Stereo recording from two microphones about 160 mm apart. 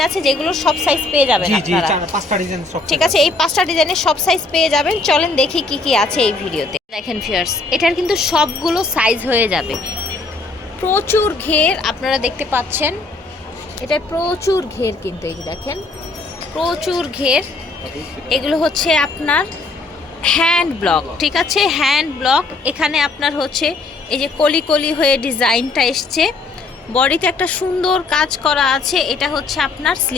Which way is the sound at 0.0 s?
Centre (ahead or behind).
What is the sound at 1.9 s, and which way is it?
Speech, 45° right (ahead or behind).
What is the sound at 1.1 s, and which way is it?
A woman's voice, 10° right (ahead or behind).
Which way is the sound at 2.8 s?
Centre (ahead or behind).